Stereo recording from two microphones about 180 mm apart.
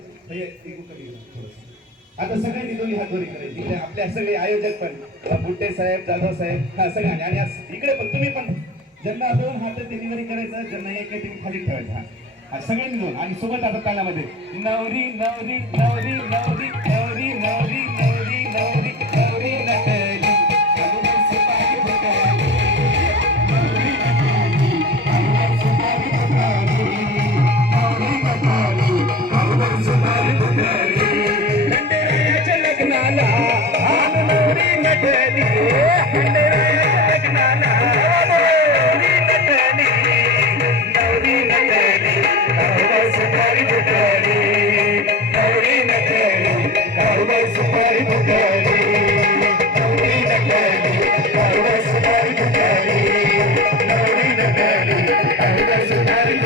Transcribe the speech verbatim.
आता सगळ्यांनी दोन्ही हात वरी करायची. इकडे आपल्या सगळे आयोजक पण बुट्टे साहेब, जाधव साहेब, हा सगळ्यांनी, आणि इकडे पण तुम्ही पण ज्यांना दोन हात त्यांनी वरी करायचं, ज्यांना एक आहे तुम्ही खाली ठेवायचं. हा सगळ्यांनी दोन, आणि सोबत आता तालामध्ये नवरी नवरी नवरी नवरी नवरी नवरी नवरी नवरी नवरी नटली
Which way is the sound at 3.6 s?
55° right (ahead or behind).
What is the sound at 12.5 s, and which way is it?
Music, 35° right (ahead or behind).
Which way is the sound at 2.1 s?
50° right (ahead or behind).